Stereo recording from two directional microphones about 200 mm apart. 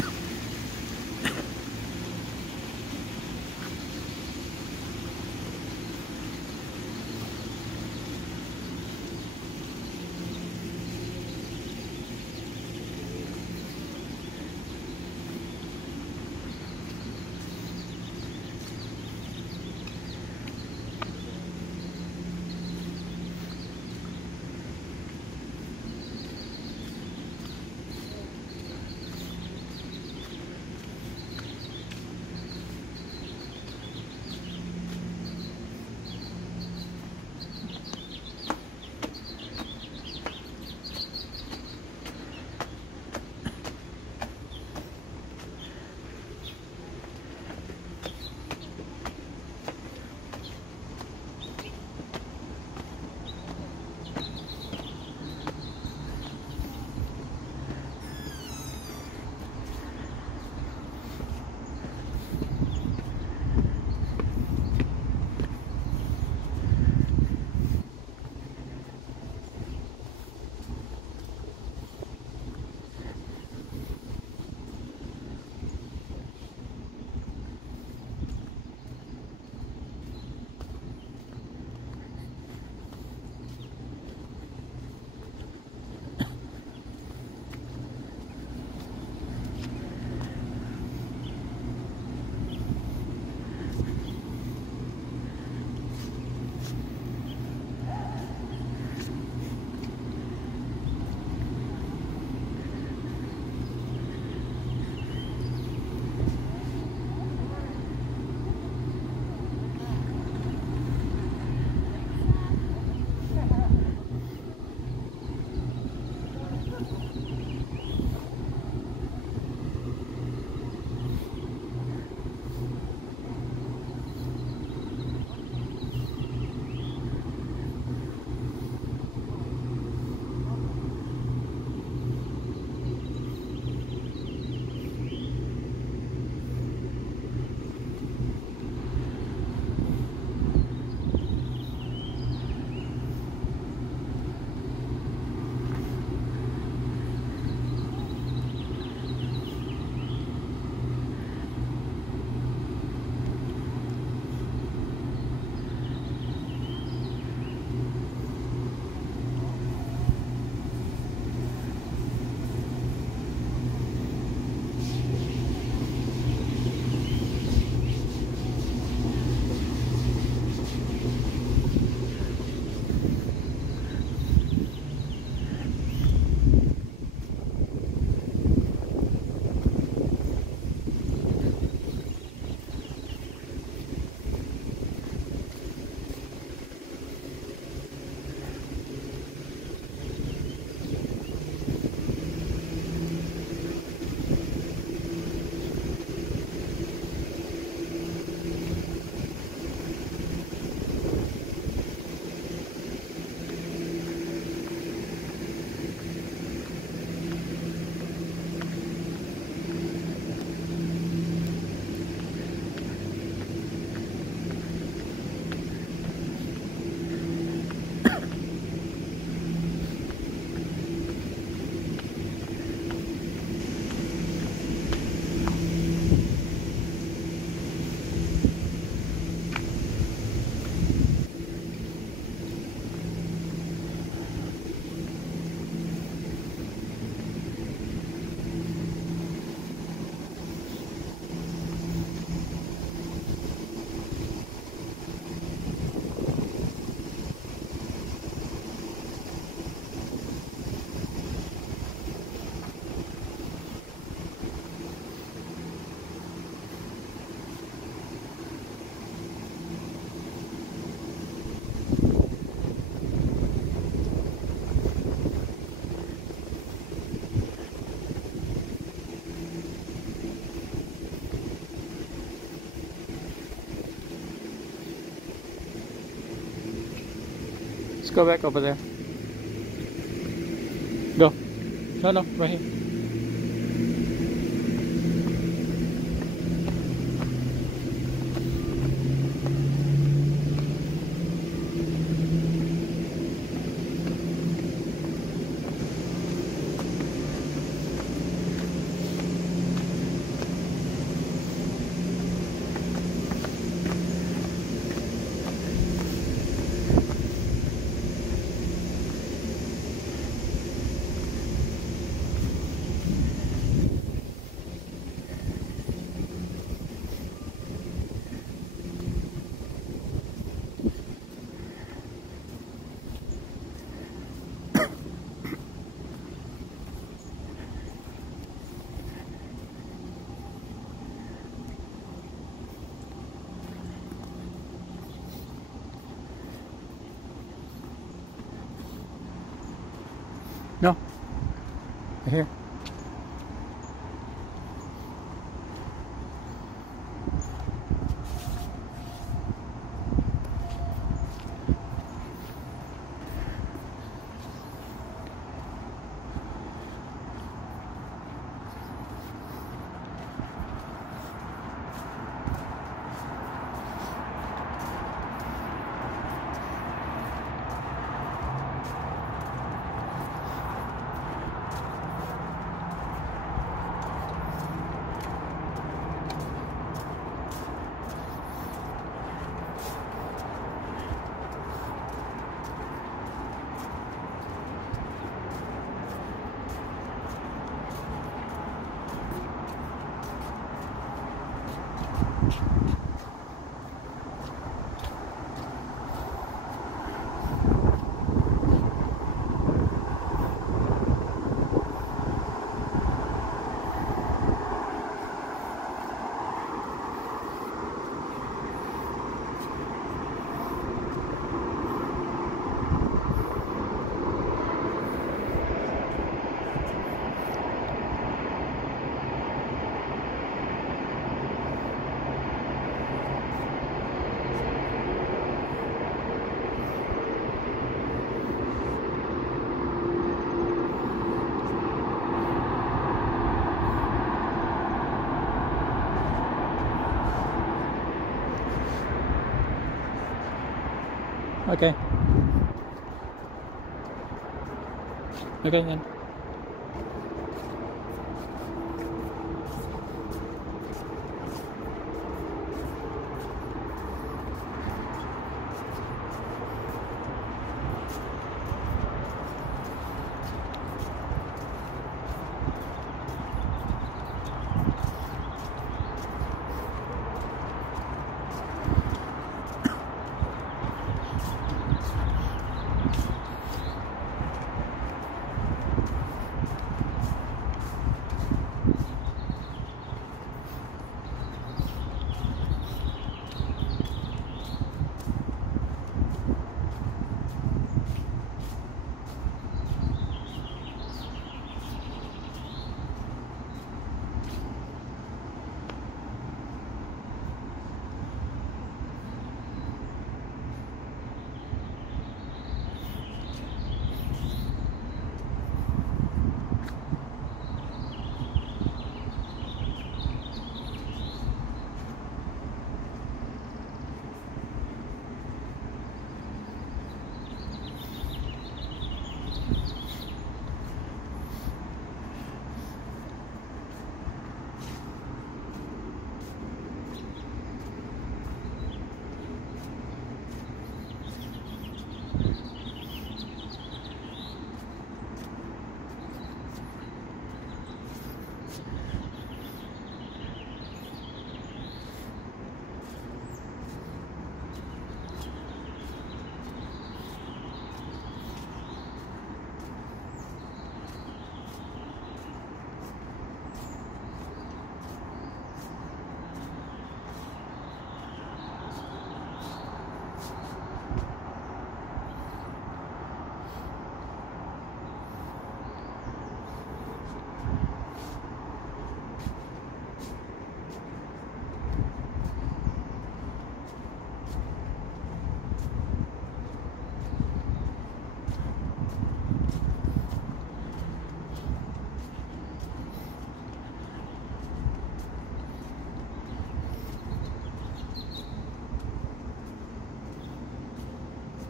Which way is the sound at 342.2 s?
20° right (ahead or behind).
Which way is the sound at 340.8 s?
15° right (ahead or behind).